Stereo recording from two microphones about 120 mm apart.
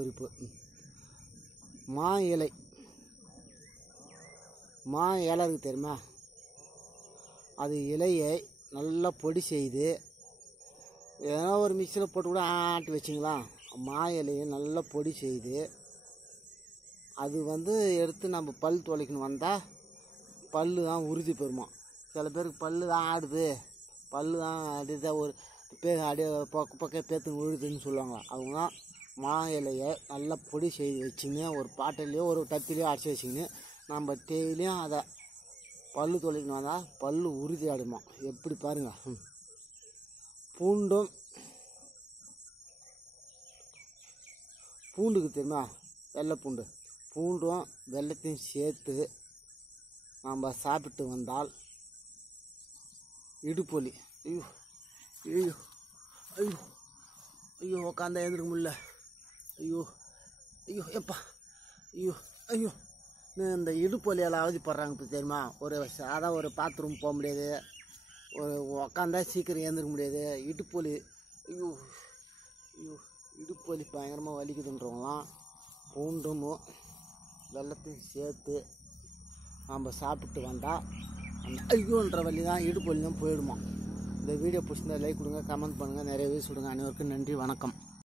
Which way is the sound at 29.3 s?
40° left (ahead or behind).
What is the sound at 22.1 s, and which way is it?
Speech, 35° left (ahead or behind).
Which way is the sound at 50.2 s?
35° left (ahead or behind).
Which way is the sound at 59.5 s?
25° left (ahead or behind).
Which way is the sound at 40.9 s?
40° left (ahead or behind).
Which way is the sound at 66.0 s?
30° left (ahead or behind).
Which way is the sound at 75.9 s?
10° left (ahead or behind).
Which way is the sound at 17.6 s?
35° left (ahead or behind).